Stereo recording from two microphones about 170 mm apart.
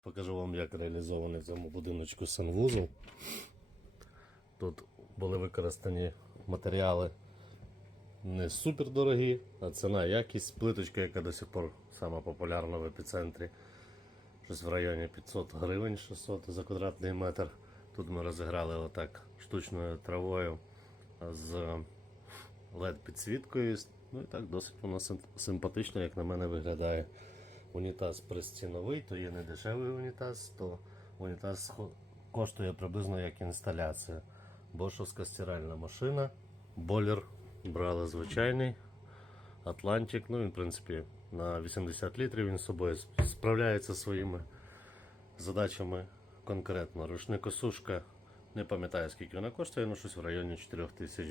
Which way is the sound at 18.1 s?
5° right (ahead or behind).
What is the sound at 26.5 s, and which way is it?
Speech, 30° right (ahead or behind).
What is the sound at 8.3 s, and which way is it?
Speech, 30° right (ahead or behind).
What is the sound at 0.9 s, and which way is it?
Speech, 50° right (ahead or behind).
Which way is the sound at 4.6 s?
5° right (ahead or behind).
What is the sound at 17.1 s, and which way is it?
Speech, 25° right (ahead or behind).